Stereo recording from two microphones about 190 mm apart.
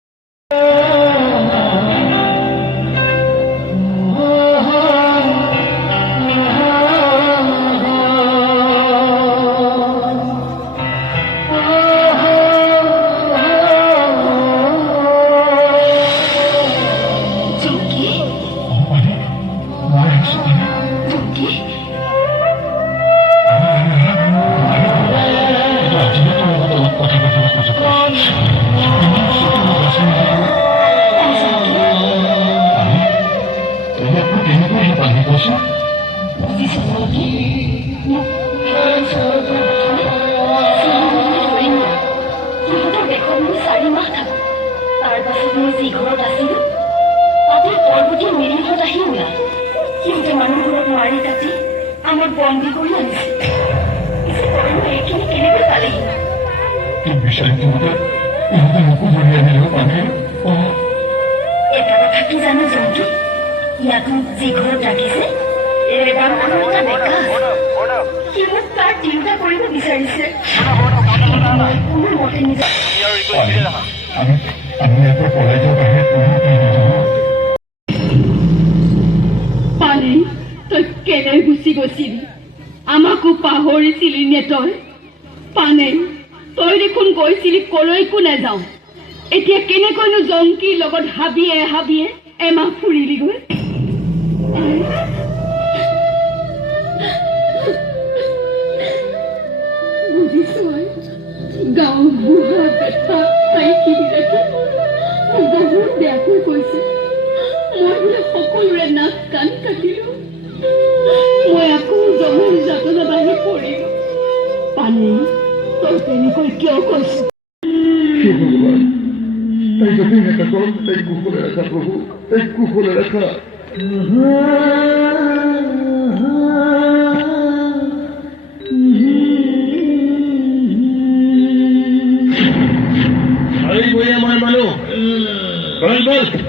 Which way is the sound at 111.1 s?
35° right (ahead or behind).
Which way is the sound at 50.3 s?
35° left (ahead or behind).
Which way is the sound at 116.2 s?
40° right (ahead or behind).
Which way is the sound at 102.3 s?
65° right (ahead or behind).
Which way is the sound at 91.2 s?
35° right (ahead or behind).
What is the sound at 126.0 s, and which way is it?
Music, 35° left (ahead or behind).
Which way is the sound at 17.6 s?
20° left (ahead or behind).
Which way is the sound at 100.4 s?
55° right (ahead or behind).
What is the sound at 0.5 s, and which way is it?
Music, 25° left (ahead or behind).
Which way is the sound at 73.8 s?
35° left (ahead or behind).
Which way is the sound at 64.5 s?
40° left (ahead or behind).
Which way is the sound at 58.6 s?
35° left (ahead or behind).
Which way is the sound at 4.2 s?
25° left (ahead or behind).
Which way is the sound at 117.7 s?
30° left (ahead or behind).